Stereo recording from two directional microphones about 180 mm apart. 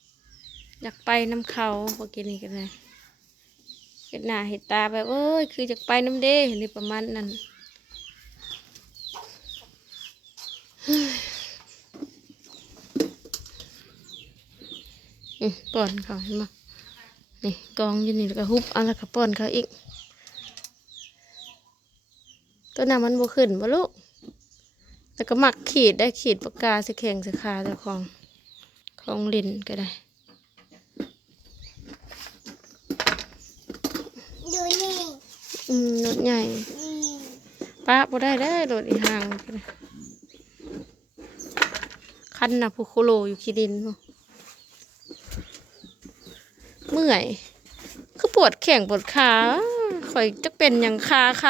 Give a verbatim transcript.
อยากไปน้ำเขาพอกินนี่กันเลยเห็นหน้าเห็นตาแบบเอ้ยคืออยากไปน้ำเด้เห็นประมาณนั้นป้อนเขาเห็นไหมนี่กองอยู่นี่แล้วก็ฮุบเอาแล้วก็ป้อนเขาอีกตัวน้ำมันบวขึ้นบ่ลูกแต่ก็หมักขีดได้ขีดปากกาสิแข็งสิขาแต่ของของลิ้นก็ได้ดูนี่อืมรถใหญ่ป้าบ่ได้ได้รถอีห่างก็ได้คันน่ะผู้โคโลอยู่ขี้ดินบ่เมื่อยคือปวดแข้งปวดขาข่อยจะเป็นอย่างขาขา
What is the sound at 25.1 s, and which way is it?
A woman's voice, 15° left (ahead or behind).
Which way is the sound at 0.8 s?
5° left (ahead or behind).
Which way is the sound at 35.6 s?
20° left (ahead or behind).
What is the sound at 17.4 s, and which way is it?
A woman's voice, 10° left (ahead or behind).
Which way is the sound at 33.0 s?
5° left (ahead or behind).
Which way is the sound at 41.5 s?
10° left (ahead or behind).